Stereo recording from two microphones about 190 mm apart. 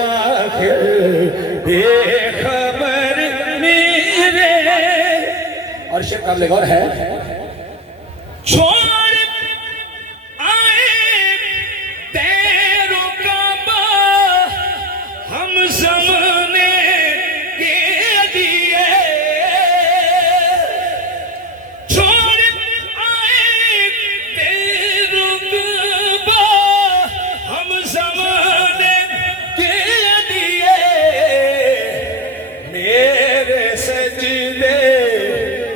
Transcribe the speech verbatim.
बेखबर मेरे और शेर कर लेगा और है छोड़ आए तेरो काबा हम सामने के दिए छोड़ आए तेरो काबा हम सामने के दिए मेरे सजदे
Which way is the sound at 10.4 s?
45° right (ahead or behind).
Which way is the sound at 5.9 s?
20° right (ahead or behind).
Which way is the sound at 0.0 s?
25° right (ahead or behind).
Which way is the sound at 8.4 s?
35° right (ahead or behind).